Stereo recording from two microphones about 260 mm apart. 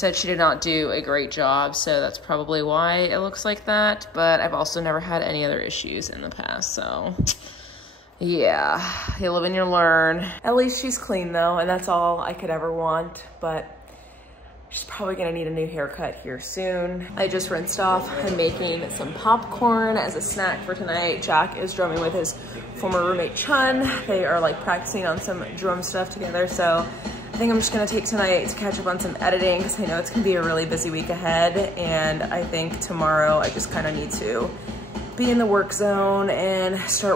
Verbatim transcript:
said she did not do a great job, so that's probably why it looks like that. But I've also never had any other issues in the past, so yeah, you live and you learn. At least she's clean though, and that's all I could ever want. But she's probably gonna need a new haircut here soon. I just rinsed off. I'm making some popcorn as a snack for tonight. Jack is drumming with his former roommate Chun. They are like practicing on some drum stuff together, so I think I'm just gonna take tonight to catch up on some editing because I know it's gonna be a really busy week ahead, and I think tomorrow I just kind of need to be in the work zone and start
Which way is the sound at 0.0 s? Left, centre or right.
Centre.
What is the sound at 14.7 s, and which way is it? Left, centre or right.
Speech, centre.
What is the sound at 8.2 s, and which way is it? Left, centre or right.
Speech, centre.